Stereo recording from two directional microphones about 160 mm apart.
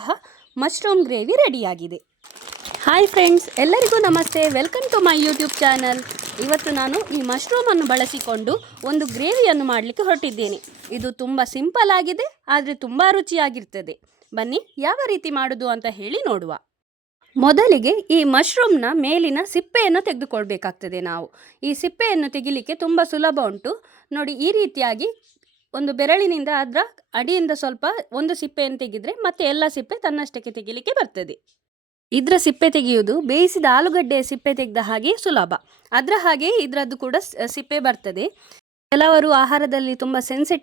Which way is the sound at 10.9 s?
15° right (ahead or behind).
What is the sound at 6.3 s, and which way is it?
A woman's voice, 15° right (ahead or behind).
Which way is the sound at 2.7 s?
50° right (ahead or behind).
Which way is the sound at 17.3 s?
20° right (ahead or behind).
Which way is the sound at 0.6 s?
20° right (ahead or behind).